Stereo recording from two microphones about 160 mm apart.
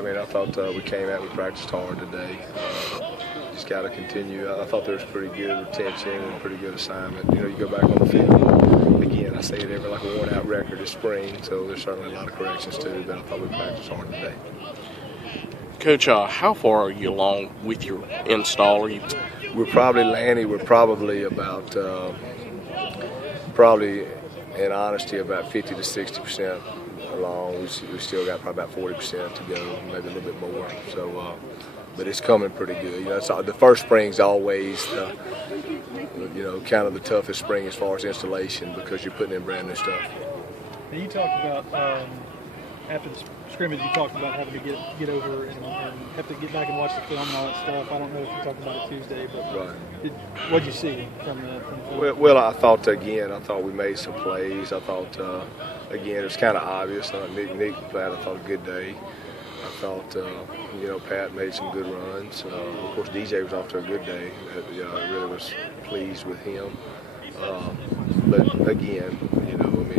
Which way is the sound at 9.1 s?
5° right (ahead or behind).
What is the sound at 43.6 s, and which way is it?
Speech, 50° right (ahead or behind).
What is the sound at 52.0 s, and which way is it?
Speech, centre (ahead or behind).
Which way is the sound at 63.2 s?
Centre (ahead or behind).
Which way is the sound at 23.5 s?
5° left (ahead or behind).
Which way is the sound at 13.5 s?
55° left (ahead or behind).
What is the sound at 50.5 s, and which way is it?
Speech, 60° right (ahead or behind).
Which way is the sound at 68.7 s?
Centre (ahead or behind).